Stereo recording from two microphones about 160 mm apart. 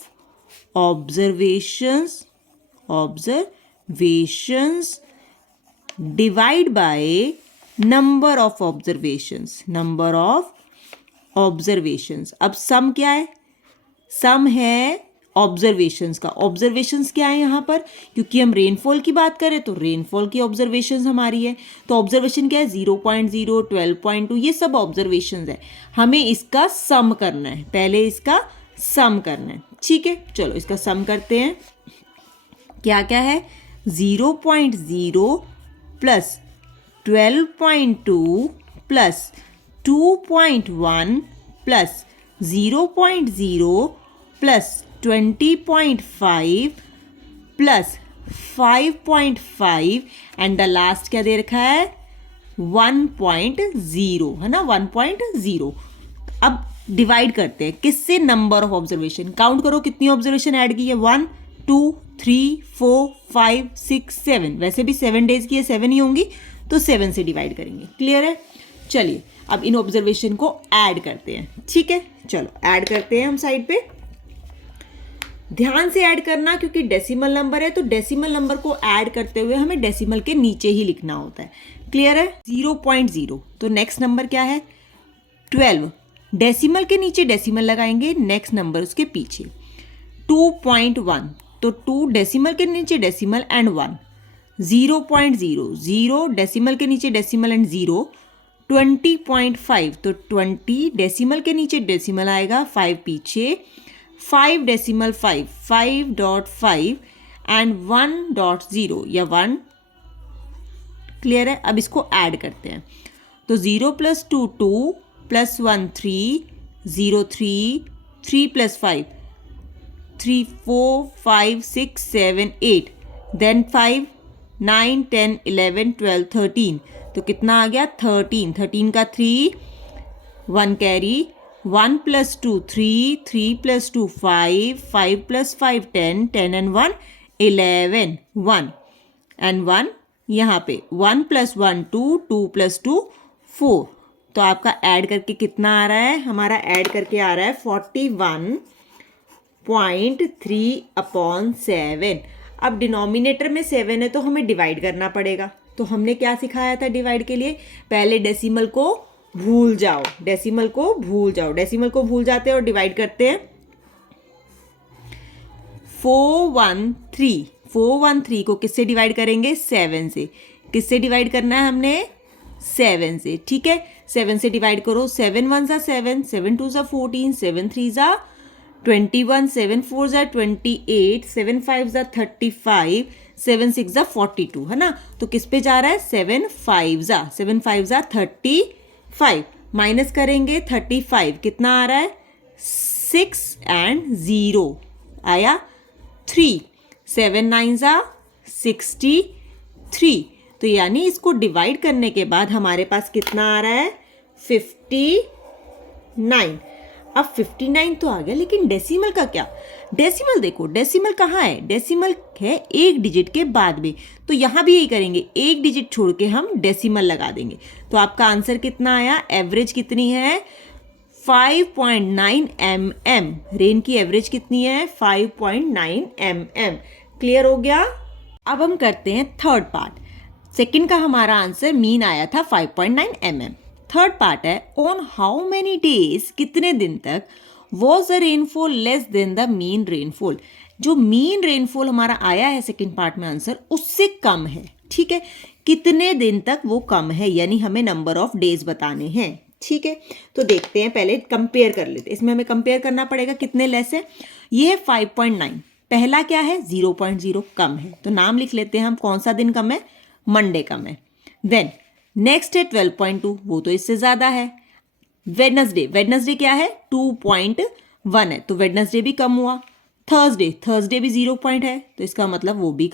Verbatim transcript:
observations, observations divide by number of observations, number of observations. अब सम क्या है? सम है ऑब्जर्वेशंस का. ऑब्जर्वेशंस क्या है यहाँ पर? क्योंकि हम रेनफॉल की बात करें तो रेनफॉल की ऑब्जर्वेशंस हमारी है. तो ऑब्जर्वेशन क्या है? Zero point zero, twelve point two, ये सब ऑब्जर्वेशंस है. हमें इसका सम करना है. पहले इसका सम करना है. ठीक है, चलो इसका सम करते हैं. क्या क्या है? Zero point zero plus twelve point two plus two point one plus zero point zero plus twenty point five plus five point five and the last क्या दे रखा है? वन पॉइंट ज़ीरो, है ना, वन पॉइंट ज़ीरो. अब divide करते हैं किससे? Number of observation. Count करो कितनी ऑब्जर्वेशन ऐड की है. One, to, three, four, five, six, seven. वैसे भी सेवन डेज की है, सेवन ही होंगी, तो सेवन से डिवाइड करेंगे. क्लियर है? चलिए अब इन ऑब्जर्वेशन को ऐड करते हैं. ठीक है, चलो ऐड करते हैं हम साइड पे. ध्यान से ऐड करना क्योंकि डेसिमल नंबर है, तो डेसिमल नंबर को ऐड करते हुए हमें डेसिमल के नीचे ही लिखना होता है. क्लियर है? ज़ीरो पॉइंट ज़ीरो, तो नेक्स्ट नंबर क्या है? ट्वेल्व. डेसिमल के नीचे डेसिमल लगाएंगे, नेक्स्ट नंबर उसके पीछे. टू पॉइंट वन, तो टू डेसिमल के नीचे decimal and one. Zero point zero, zero decimal के नीचे decimal and zero. Twenty point five, तो ट्वेंटी डेसिमल के नीचे डेसिमल आएगा, फाइव पीछे. Five decimal five, five dot five and one dot zero या वन. क्लियर है? अब इसको ऐड करते हैं. तो zero plus two two plus one three, zero three, three plus five three, four, five, six, seven, eight, then five, nine, ten, eleven, twelve, thirteen. तो कितना आ गया? थर्टीन. थर्टीन का three, one carry, one plus two three, three plus two five, five plus five ten, ten and one eleven, one and one यहाँ पे one plus one two, two plus two four. तो आपका add करके कितना आ रहा है? हमारा add करके आ रहा है forty one point three upon seven. अब डिनोमिनेटर में सेवन है तो हमें डिवाइड करना पड़ेगा. तो हमने क्या सिखाया था डिवाइड के लिए? पहले डेसिमल को भूल जाओ, डेसिमल को भूल जाओ. डेसिमल को भूल जाते हैं और डिवाइड करते हैं. Four one three, four one three को किससे डिवाइड करेंगे? सेवन से. किससे डिवाइड करना है हमने? सेवन से. ठीक है, सेवन से डिवाइड करो. सेवन वन ज़ा सेवन, सेवन टू ज़ा फोर्टीन, सेवन थ्री ज़ा ट्वेंटी वन, सेवन फोर ज़ा ट्वेंटी एट, सेवन फाइव ज़ा थर्टी फाइव, सेवन सिक्स ज़ा फोर्टी टू, है ना. तो किस पे जा रहा है? सेवन फाइव ज़ा, सेवन फाइव ज़ा थर्टी फाइव. माइनस करेंगे थर्टी फाइव, कितना आ रहा है? सिक्स एंड ज़ीरो आया थ्री. सेवन नाइन ज़ा सिक्सटी थ्री. तो यानी इसको डिवाइड करने के बाद हमारे पास कितना आ रहा है? Fifty nine. अब फिफ्टी नाइन तो आ गया, लेकिन डेसिमल का क्या? डेसिमल देखो, डेसिमल कहाँ है? डेसिमल है एक डिजिट के बाद में. तो यहाँ भी यही करेंगे, एक डिजिट छोड़ के हम डेसिमल लगा देंगे. तो आपका आंसर कितना आया? एवरेज कितनी है? Five point nine M M. Rain की एवरेज कितनी है? Five point nine M M. Clear हो गया? अब हम करते हैं थर्ड पार्ट. सेकंड का हमारा आंसर मीन आया था five point nine M M. Third part है ऑन हाउ मेनी डेज, कितने दिन तक was the rainfall less than the mean rainfall. जो मीन रेनफॉल हमारा आया है सेकंड पार्ट में आंसर, उससे कम है. ठीक है, कितने दिन तक वो कम है, यानी हमें नंबर ऑफ डेज बताने हैं. ठीक है, तो देखते हैं, पहले कंपेयर कर लेते हैं. इसमें हमें कंपेयर करना पड़ेगा कितने लेस है. ये है फाइव पॉइंट नाइन. पहला क्या है? ज़ीरो पॉइंट ज़ीरो, कम है. तो नाम लिख लेते हैं हम. कौन सा दिन कम है? मंडे कम है. देन नेक्स्ट है ट्वेल्व पॉइंट टू, वो तो इससे ज़्यादा है. वेडनेसडे, वेडनेसडे क्या है? टू पॉइंट वन है, तो वेडनेसडे भी कम हुआ. थर्सडे, थर्सडे भी ज़ीरो पॉइंट है, तो इसका मतलब वो भी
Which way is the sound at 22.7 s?
45° left (ahead or behind).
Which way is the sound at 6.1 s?
50° left (ahead or behind).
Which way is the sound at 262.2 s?
45° left (ahead or behind).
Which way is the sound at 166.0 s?
50° left (ahead or behind).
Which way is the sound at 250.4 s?
45° left (ahead or behind).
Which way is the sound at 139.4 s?
50° left (ahead or behind).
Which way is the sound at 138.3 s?
40° left (ahead or behind).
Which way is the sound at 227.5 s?
50° left (ahead or behind).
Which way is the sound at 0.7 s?
50° left (ahead or behind).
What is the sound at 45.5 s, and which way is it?
Speech, 50° left (ahead or behind).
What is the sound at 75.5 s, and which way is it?
A woman's voice, 50° left (ahead or behind).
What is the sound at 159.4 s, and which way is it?
A woman's voice, 50° left (ahead or behind).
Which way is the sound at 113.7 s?
45° left (ahead or behind).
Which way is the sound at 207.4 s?
45° left (ahead or behind).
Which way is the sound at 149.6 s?
45° left (ahead or behind).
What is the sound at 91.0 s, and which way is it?
A woman's voice, 50° left (ahead or behind).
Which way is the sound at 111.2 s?
50° left (ahead or behind).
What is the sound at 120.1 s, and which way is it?
Speech, 50° left (ahead or behind).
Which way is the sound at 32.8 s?
55° left (ahead or behind).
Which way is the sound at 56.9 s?
55° left (ahead or behind).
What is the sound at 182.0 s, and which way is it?
A woman's voice, 65° left (ahead or behind).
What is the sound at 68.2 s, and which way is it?
A woman's voice, 40° left (ahead or behind).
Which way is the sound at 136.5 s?
50° left (ahead or behind).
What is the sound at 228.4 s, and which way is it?
A woman's voice, 35° left (ahead or behind).